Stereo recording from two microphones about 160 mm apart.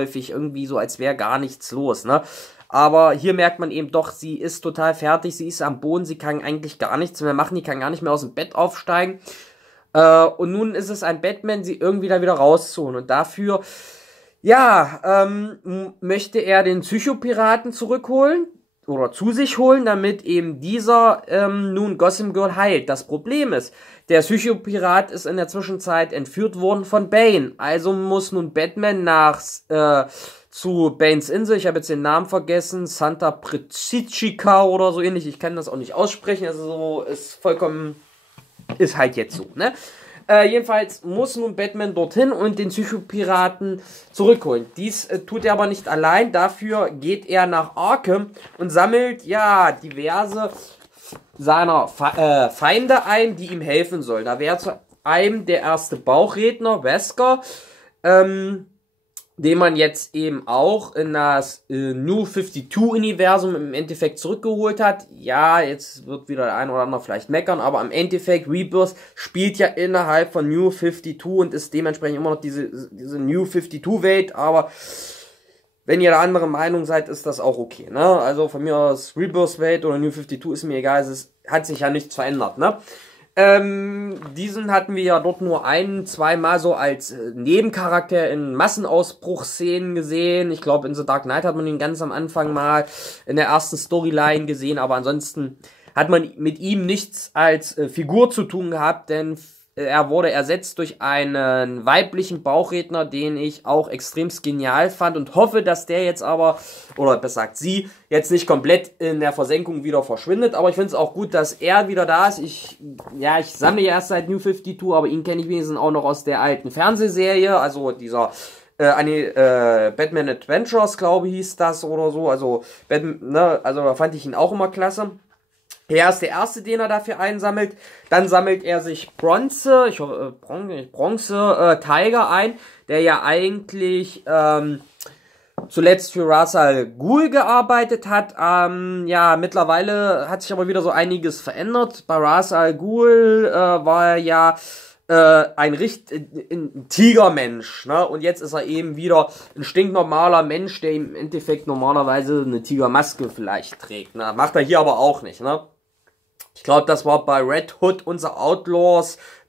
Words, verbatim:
häufig irgendwie so, als wäre gar nichts los, ne? Aber hier merkt man eben doch, sie ist total fertig, sie ist am Boden, sie kann eigentlich gar nichts mehr machen, die kann gar nicht mehr aus dem Bett aufsteigen. Äh, und nun ist es an Batman, sie irgendwie da wieder rauszuholen. Und dafür, ja, ähm, möchte er den Psychopiraten zurückholen oder zu sich holen, damit eben dieser ähm, nun Gotham Girl heilt. Das Problem ist, der Psychopirat ist in der Zwischenzeit entführt worden von Bane. Also muss nun Batman nach äh, zu Banes Insel, ich habe jetzt den Namen vergessen, Santa Priscilla oder so ähnlich, ich kann das auch nicht aussprechen, also so ist vollkommen, ist halt jetzt so, ne? Äh, jedenfalls muss nun Batman dorthin und den Psychopiraten zurückholen. Dies äh, tut er aber nicht allein, dafür geht er nach Arkham und sammelt, ja, diverse seiner Fe äh, Feinde ein, die ihm helfen sollen. Da wäre zu einem der erste Bauchredner, Wesker, ähm, den man jetzt eben auch in das äh, New fünfundfünfzig-Universum im Endeffekt zurückgeholt hat. Ja, jetzt wird wieder der eine oder andere vielleicht meckern, aber im Endeffekt Rebirth spielt ja innerhalb von New fünfundfünfzig und ist dementsprechend immer noch diese, diese New fünfundfünfzig-Welt, aber wenn ihr der anderen Meinung seid, ist das auch okay, ne? Also von mir aus Rebirth-Welt oder New fünfundfünfzig ist mir egal, es ist, hat sich ja nichts verändert, ne? Ähm, diesen hatten wir ja dort nur ein-, zweimal so als äh, Nebencharakter in Massenausbruchsszenen gesehen. Ich glaube, in The Dark Knight hat man ihn ganz am Anfang mal in der ersten Storyline gesehen, aber ansonsten hat man mit ihm nichts als äh, Figur zu tun gehabt, denn äh, er wurde ersetzt durch einen weiblichen Bauchredner, den ich auch extrem genial fand und hoffe, dass der jetzt aber, oder besser gesagt sie, jetzt nicht komplett in der Versenkung wieder verschwindet, aber ich finde es auch gut, dass er wieder da ist. Ich, ja, ich sammle ja erst seit New fünfundfünfzig, aber ihn kenne ich wenigstens auch noch aus der alten Fernsehserie, also dieser äh, äh, Batman Adventures, glaube ich, hieß das oder so, also, Batman, ne, also da fand ich ihn auch immer klasse. Er ist der erste, den er dafür einsammelt. Dann sammelt er sich Bronze, ich hoffe, äh, Bronze, Bronze äh, Tiger ein, der ja eigentlich ähm, zuletzt für Ra's al Ghul gearbeitet hat. Ähm, ja, mittlerweile hat sich aber wieder so einiges verändert. Bei Ra's al Ghul äh, war er ja äh, ein, Richt äh, ein Tigermensch, ne? Und jetzt ist er eben wieder ein stinknormaler Mensch, der im Endeffekt normalerweise eine Tigermaske vielleicht trägt, ne? Macht er hier aber auch nicht, ne? Ich glaube, das war bei Red Hood, unser Outlaws,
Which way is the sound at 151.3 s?
15° left (ahead or behind).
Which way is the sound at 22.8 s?
5° right (ahead or behind).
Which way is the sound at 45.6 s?
Centre (ahead or behind).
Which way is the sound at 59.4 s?
5° right (ahead or behind).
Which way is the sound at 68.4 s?
Centre (ahead or behind).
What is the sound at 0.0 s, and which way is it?
Speech, centre (ahead or behind).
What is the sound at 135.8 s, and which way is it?
Speech, centre (ahead or behind).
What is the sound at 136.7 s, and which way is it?
Speech, centre (ahead or behind).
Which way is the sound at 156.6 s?
Centre (ahead or behind).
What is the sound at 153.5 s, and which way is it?
Speech, centre (ahead or behind).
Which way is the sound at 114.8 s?
10° left (ahead or behind).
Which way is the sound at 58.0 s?
5° right (ahead or behind).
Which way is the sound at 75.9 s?
5° right (ahead or behind).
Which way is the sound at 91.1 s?
5° right (ahead or behind).